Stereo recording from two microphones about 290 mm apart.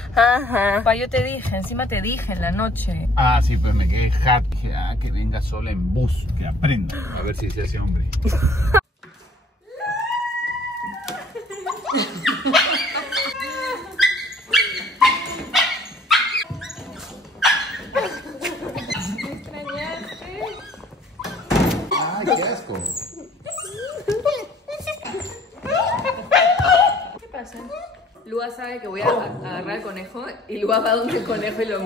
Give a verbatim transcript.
Ajá. Pa, yo te dije, encima te dije en la noche. Ah, sí, pues me quedé hat. Dije, ah, que venga sola en bus, que aprenda. A ver si se hace hombre. ¿Me extrañaste? Ah, qué asco. ¿Qué pasa? Lua sabe que voy a agarrar al conejo y Lua va donde el conejo y lo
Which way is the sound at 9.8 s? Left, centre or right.
Centre.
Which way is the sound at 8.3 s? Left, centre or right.
Centre.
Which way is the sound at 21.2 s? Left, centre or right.
Centre.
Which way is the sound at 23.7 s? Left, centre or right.
Centre.